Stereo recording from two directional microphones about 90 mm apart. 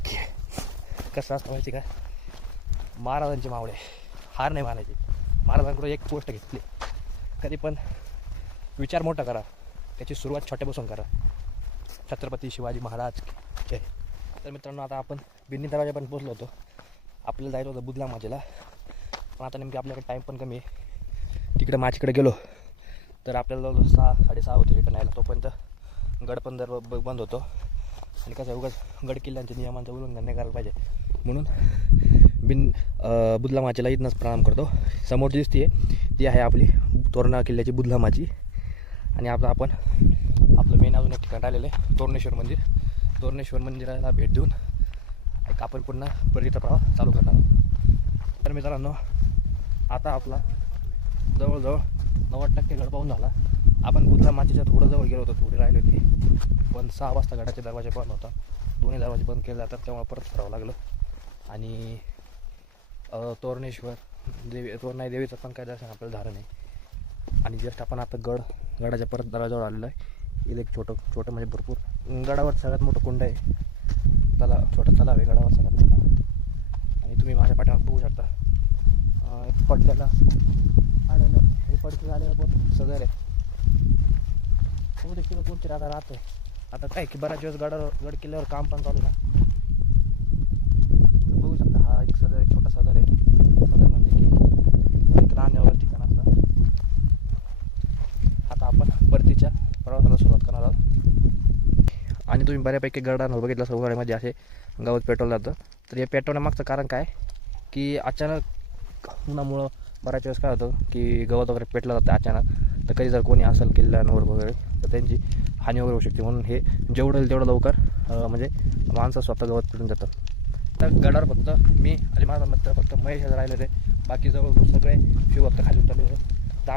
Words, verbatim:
कसं असतं माहिती का, महाराजांचे मावळे हार नाही मानायचे. महाराजांकडून एक गोष्ट घेतली, कधी पण विचार मोठा करा, त्याची सुरुवात छोट्यापासून करा. छत्रपती शिवाजी महाराज जय. तर मित्रांनो, आता आपण बिन्नी दरवाजापर्यंत पोचलो होतो. आपल्याला जायचं होतं बुधला माझ्याला, पण आता नेमकी आपल्याकडे टाईम पण कमी आहे. तिकडे माझ्याकडे गेलो तर आपल्याला सहा साडेसहा होते रिटर्न यायला. तोपर्यंत गड पण दर बंद होतो आणि कसं उगाच गड किल्ल्यांच्या नियमांचं उल्लंघन नाही करायला पाहिजे, म्हणून बिन बुधला माचीला इथनंच प्रणाम करतो. समोर दिसते ती आहे आपली तोरणा किल्ल्याची बुधला माची. आणि आता आपण आपलं मेन अजून एक ठिकाण राहिलेलं आहे तोरणेश्वर मंदिर. तोरणेश्वर मंदिराला भेट देऊन एक आपण पुन्हा पर्यटन प्रवास चालू करणार आहोत. तर मित्रांनो, आता आपला जवळजवळ नव्वद टक्के गड पाहून झाला. आपण बुधला माचीच्या थोडं जवळ गेलो होतो, थोडी राहिली होती, पण सहा वाजता गडाचे दरवाजे बंद होता. दोन्ही दरवाजे बंद केले जातात, तेव्हा परत फिरावं लागलं. आणि तोरणेश्वर देवी तोरणा देवीचं पण काय दर्शन आपल्याला झालं नाही. आणि जस्ट आपण आता गड गडाच्या परत दरवाजावर आलेलो आहे. इथे एक छोटं छोटं म्हणजे भरपूर गडावर सगळ्यात मोठं कुंड आहे, तला छोटं तलाव आहे गडावर सगळ्यात मोठा. आणि तुम्ही माझ्या पाठीमागे बघू शकता पडलेला आलेलं हे पडलं आलेलं बहुत सदर आहे. देखील कोणती राहता राहते आता काय की बऱ्याच दिवस गडावर गड किल्ल्यावर काम पण चालू आहे. बघू शकता हा एक सदर एक छोटा सदर आहे. सदर म्हणजे की एक राहण्यावर ठिकाण असतं. आता आपण परतीच्या प्रवासाला सुरुवात करणार आहोत. आणि तुम्ही बऱ्यापैकी गडांवर बघितलं असेल उन्हाळ्यामध्ये असे गावात पेट्रोल जातं. तर हे पेट्रोलमागचं कारण काय की अचानक उन्हामुळं बऱ्याच वेळेस काय होतं की गवत वगैरे पेटलं जातं अचानक. तर कधी जर कोणी असेल किल्ल्यांवर वगैरे तर त्यांची हानी वगैरे होऊ शकते, म्हणून हे जेवढं होईल तेवढं लवकर म्हणजे माणसं स्वतः गवत पेटून जातं. तर गडावर फक्त मी आणि माझा मित्र फक्त महेश राहिलेले, बाकी जवळ सगळे शिवभक्त खाली उतरलेले.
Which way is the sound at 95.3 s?
15° right (ahead or behind).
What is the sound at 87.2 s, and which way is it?
Speech, 10° left (ahead or behind).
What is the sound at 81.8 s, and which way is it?
Speech, 45° left (ahead or behind).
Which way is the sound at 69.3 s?
75° left (ahead or behind).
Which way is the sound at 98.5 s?
10° left (ahead or behind).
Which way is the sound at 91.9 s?
Centre (ahead or behind).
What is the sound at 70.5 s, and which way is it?
Speech, 40° right (ahead or behind).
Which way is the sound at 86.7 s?
20° left (ahead or behind).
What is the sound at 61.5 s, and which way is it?
Speech, 15° left (ahead or behind).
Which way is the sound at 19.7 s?
15° left (ahead or behind).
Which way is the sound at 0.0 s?
35° right (ahead or behind).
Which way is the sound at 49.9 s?
25° left (ahead or behind).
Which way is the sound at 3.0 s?
5° left (ahead or behind).